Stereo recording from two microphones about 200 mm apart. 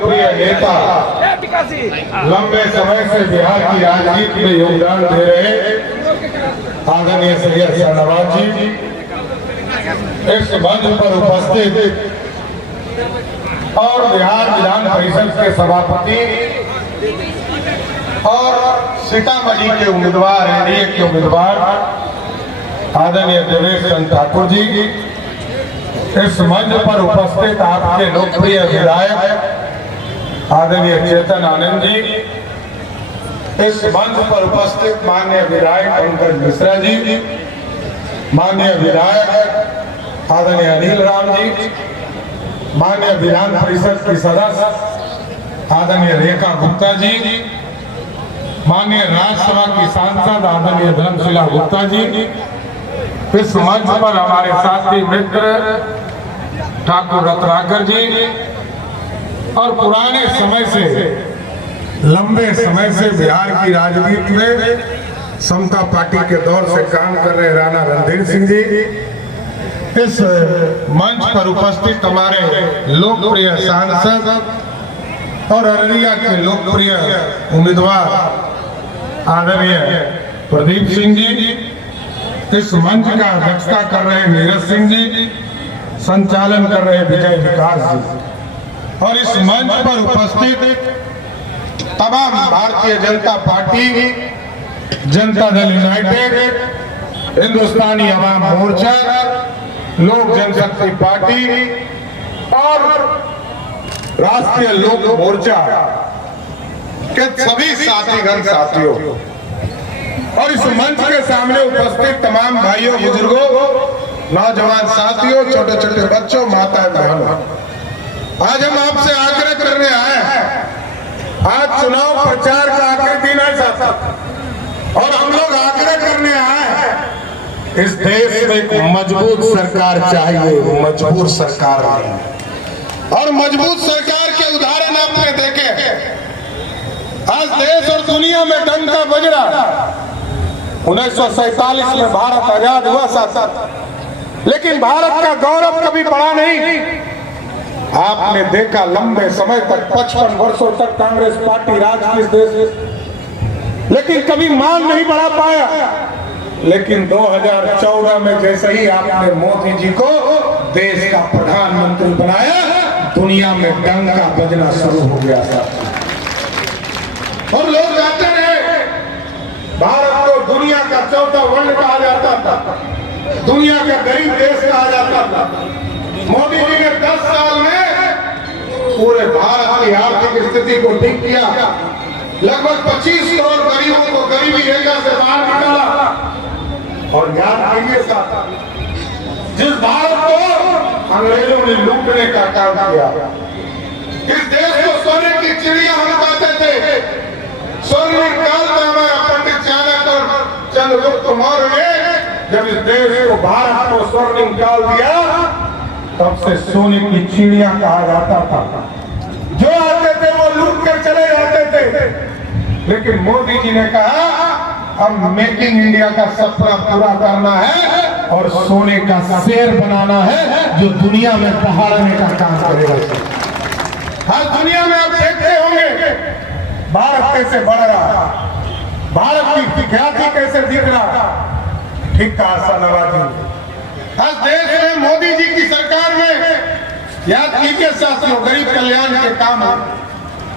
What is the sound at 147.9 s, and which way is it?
A man's voice, 10° right (ahead or behind).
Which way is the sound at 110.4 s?
60° left (ahead or behind).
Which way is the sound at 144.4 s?
25° left (ahead or behind).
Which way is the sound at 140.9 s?
30° left (ahead or behind).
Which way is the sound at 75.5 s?
25° right (ahead or behind).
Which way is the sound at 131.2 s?
50° left (ahead or behind).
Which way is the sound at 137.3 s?
35° left (ahead or behind).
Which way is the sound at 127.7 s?
45° left (ahead or behind).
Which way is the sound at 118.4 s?
60° left (ahead or behind).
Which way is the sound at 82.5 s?
25° right (ahead or behind).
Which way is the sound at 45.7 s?
45° left (ahead or behind).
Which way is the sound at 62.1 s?
45° right (ahead or behind).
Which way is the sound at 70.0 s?
40° right (ahead or behind).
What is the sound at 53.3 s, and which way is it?
A man's voice, 15° left (ahead or behind).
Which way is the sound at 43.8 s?
45° left (ahead or behind).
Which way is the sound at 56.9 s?
10° right (ahead or behind).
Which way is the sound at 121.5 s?
60° left (ahead or behind).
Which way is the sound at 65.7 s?
55° right (ahead or behind).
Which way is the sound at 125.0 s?
50° left (ahead or behind).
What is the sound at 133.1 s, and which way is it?
A man's voice, 45° left (ahead or behind).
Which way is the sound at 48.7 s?
40° left (ahead or behind).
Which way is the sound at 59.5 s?
30° right (ahead or behind).